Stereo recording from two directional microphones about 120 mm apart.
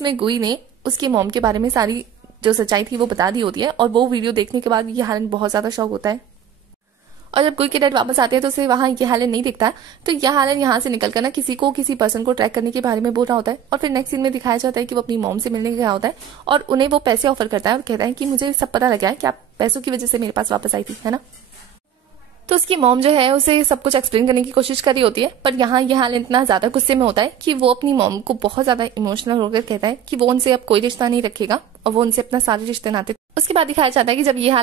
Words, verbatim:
में गुई ने उसकी मॉम के बारे में सारी जो सच्चाई थी वो बता दी होती है और वो वीडियो देखने के बाद ये हालन बहुत ज्यादा शॉक होता है। और जब गुई के डैड वापस आते हैं तो उसे वहां ये हालन नहीं दिखता है, तो यह हालन यहाँ से निकलकर ना किसी को किसी पर्सन को ट्रैक करने के बारे में बोल रहा होता है। और फिर नेक्स्ट सीन में दिखाया जाता है कि वो अपनी मॉम से मिलने गया होता है और उन्हें वो पैसे ऑफर करता है और कहता है कि मुझे सब पता लगा है कि आप पैसों की वजह से मेरे पास वापस आई थी, है ना। तो उसकी मॉम जो है उसे सब कुछ एक्सप्लेन करने की कोशिश कर रही होती है, पर यहाँ यह हाल इतना ज्यादा गुस्से में होता है कि वो अपनी मॉम को बहुत ज्यादा इमोशनल होकर कहता है कि वो उनसे अब कोई रिश्ता नहीं रखेगा और वो उनसे अपना सारे रिश्ते नाते। उसके बाद दिखाया जाता है कि जब ये हाल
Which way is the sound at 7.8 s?
35° right (ahead or behind).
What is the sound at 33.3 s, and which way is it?
A woman's voice, 50° right (ahead or behind).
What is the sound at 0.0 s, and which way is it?
A woman's voice, 40° right (ahead or behind).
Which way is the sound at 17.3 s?
35° right (ahead or behind).